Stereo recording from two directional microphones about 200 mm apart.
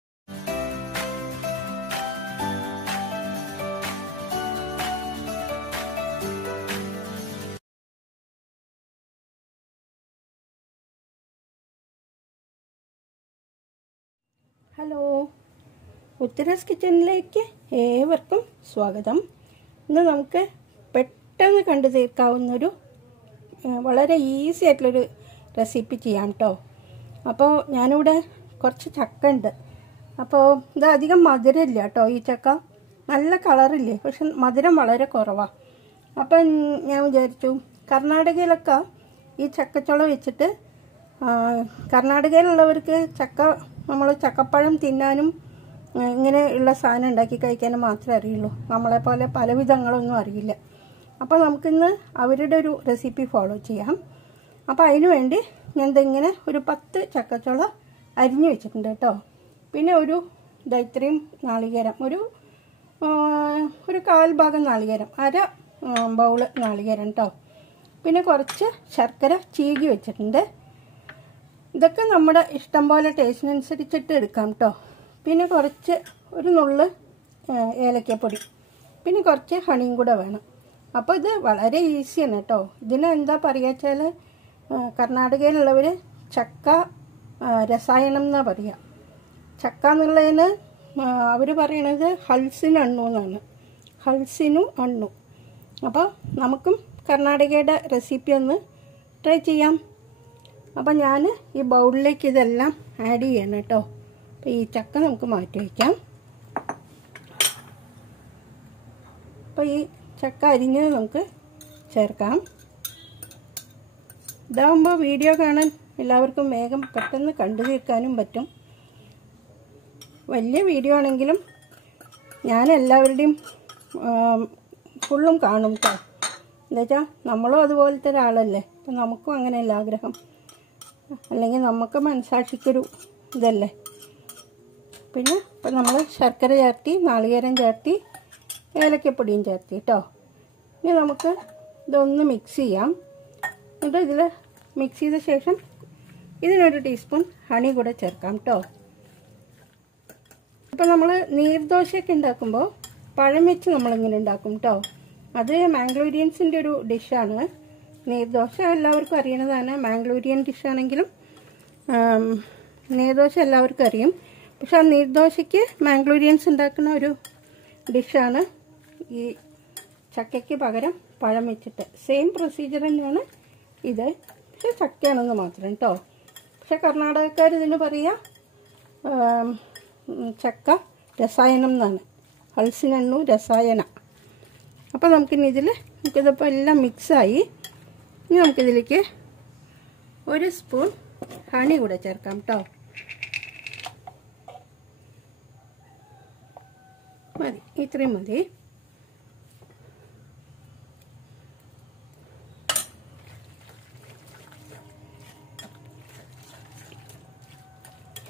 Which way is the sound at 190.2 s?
60° right (ahead or behind).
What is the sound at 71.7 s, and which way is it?
A woman's voice, 45° right (ahead or behind).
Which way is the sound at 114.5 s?
50° right (ahead or behind).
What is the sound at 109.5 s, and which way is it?
A woman's voice, 40° right (ahead or behind).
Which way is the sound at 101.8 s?
55° right (ahead or behind).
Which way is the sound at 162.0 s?
55° right (ahead or behind).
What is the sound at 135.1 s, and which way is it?
Cutlery, 30° right (ahead or behind).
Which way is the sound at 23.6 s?
50° right (ahead or behind).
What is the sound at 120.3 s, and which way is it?
Speech, 50° right (ahead or behind).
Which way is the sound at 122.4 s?
50° right (ahead or behind).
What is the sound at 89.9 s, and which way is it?
A woman's voice, 40° right (ahead or behind).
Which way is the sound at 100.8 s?
40° right (ahead or behind).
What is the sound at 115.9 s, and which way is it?
Speech, 50° right (ahead or behind).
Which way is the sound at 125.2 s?
35° right (ahead or behind).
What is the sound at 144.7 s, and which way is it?
Speech, 50° right (ahead or behind).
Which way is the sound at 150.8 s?
55° right (ahead or behind).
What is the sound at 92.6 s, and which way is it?
A woman's voice, 50° right (ahead or behind).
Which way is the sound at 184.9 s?
60° right (ahead or behind).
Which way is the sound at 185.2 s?
55° right (ahead or behind).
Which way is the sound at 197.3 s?
55° right (ahead or behind).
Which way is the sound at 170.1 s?
40° right (ahead or behind).